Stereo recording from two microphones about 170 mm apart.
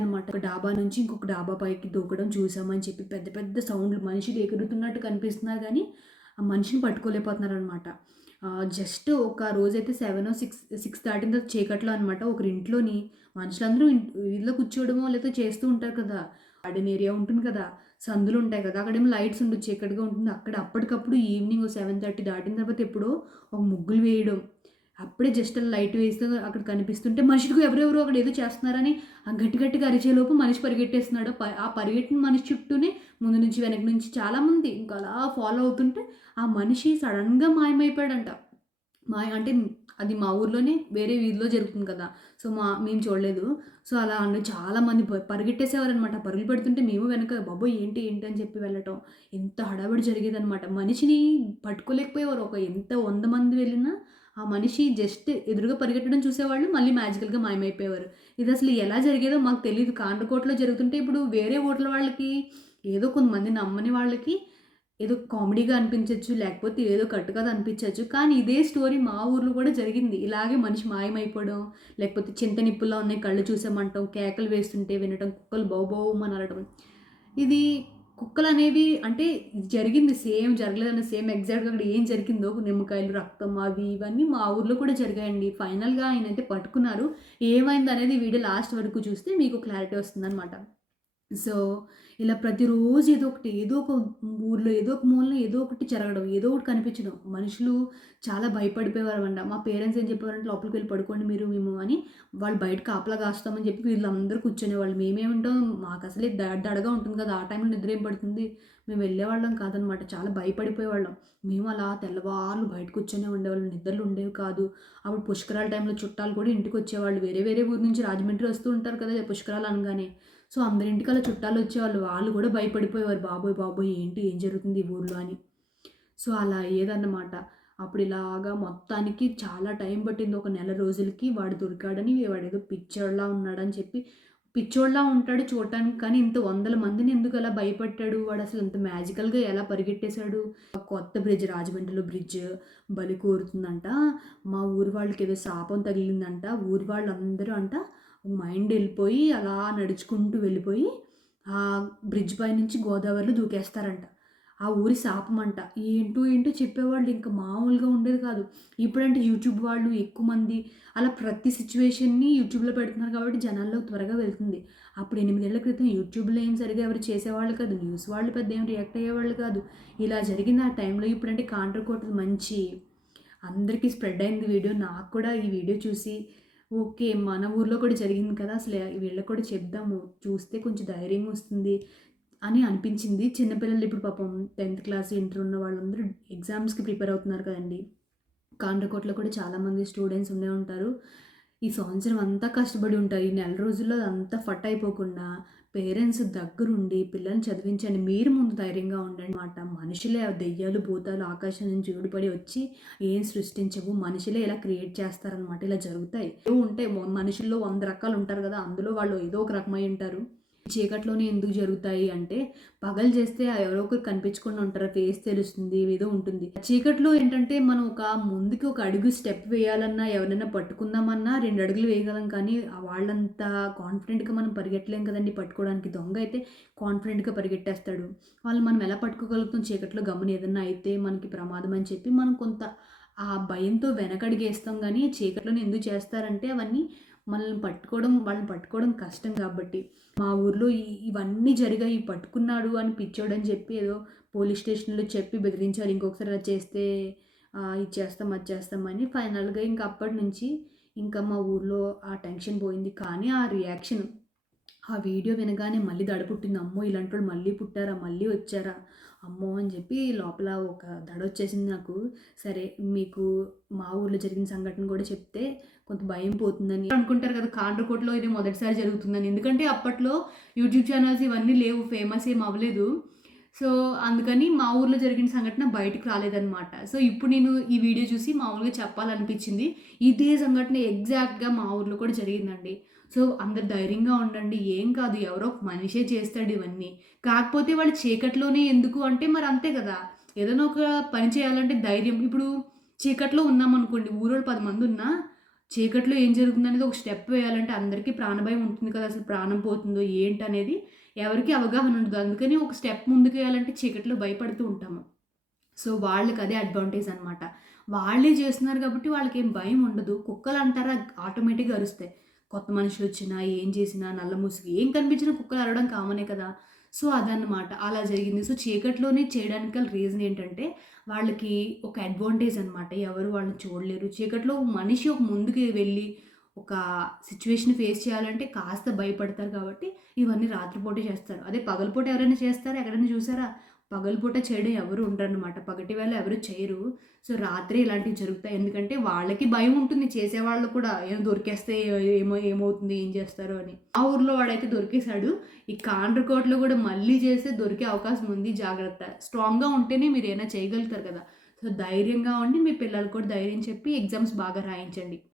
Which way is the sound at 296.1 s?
5° right (ahead or behind).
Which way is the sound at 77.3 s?
Centre (ahead or behind).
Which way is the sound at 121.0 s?
25° right (ahead or behind).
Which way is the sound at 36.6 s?
Centre (ahead or behind).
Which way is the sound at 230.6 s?
Centre (ahead or behind).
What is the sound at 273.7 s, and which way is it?
Speech, 5° right (ahead or behind).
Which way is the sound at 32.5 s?
5° right (ahead or behind).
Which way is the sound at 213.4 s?
Centre (ahead or behind).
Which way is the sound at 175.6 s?
Centre (ahead or behind).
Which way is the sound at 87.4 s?
25° right (ahead or behind).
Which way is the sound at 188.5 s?
25° right (ahead or behind).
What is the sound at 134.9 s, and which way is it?
Speech, centre (ahead or behind).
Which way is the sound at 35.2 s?
25° right (ahead or behind).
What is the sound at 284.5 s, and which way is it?
A woman's voice, 5° right (ahead or behind).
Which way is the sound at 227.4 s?
Centre (ahead or behind).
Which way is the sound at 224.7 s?
Centre (ahead or behind).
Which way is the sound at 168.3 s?
Centre (ahead or behind).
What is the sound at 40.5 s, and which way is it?
Speech, 30° right (ahead or behind).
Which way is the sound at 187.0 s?
25° right (ahead or behind).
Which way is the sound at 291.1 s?
5° right (ahead or behind).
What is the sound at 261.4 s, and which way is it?
Speech, centre (ahead or behind).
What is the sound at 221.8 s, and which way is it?
Speech, centre (ahead or behind).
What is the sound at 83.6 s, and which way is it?
Speech, centre (ahead or behind).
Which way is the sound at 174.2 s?
25° right (ahead or behind).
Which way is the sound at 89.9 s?
25° right (ahead or behind).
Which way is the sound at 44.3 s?
Centre (ahead or behind).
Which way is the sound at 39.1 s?
Centre (ahead or behind).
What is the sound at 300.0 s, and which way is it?
A woman's voice, 5° right (ahead or behind).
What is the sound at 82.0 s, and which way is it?
Speech, 30° right (ahead or behind).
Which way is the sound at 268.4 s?
5° right (ahead or behind).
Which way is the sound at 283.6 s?
5° right (ahead or behind).